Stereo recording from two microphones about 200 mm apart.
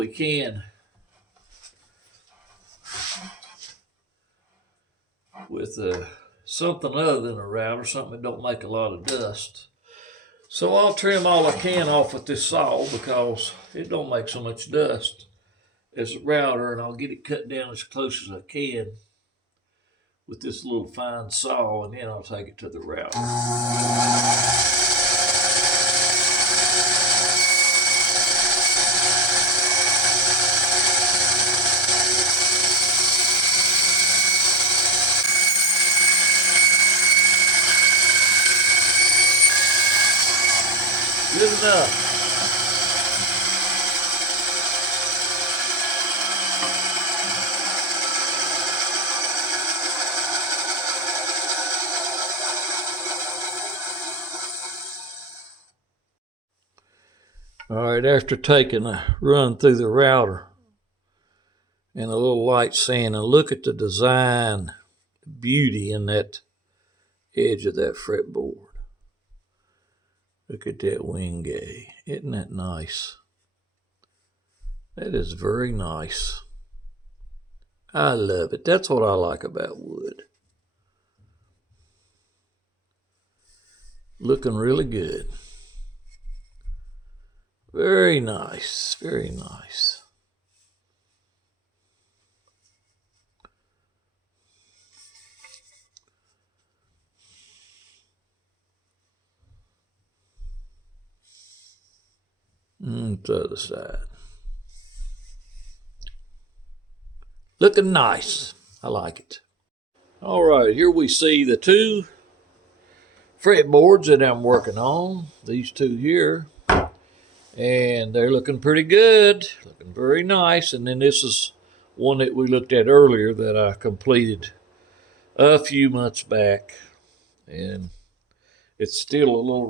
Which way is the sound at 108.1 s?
20° right (ahead or behind).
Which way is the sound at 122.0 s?
30° right (ahead or behind).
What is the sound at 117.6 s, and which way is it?
Speech, 35° right (ahead or behind).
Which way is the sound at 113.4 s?
45° right (ahead or behind).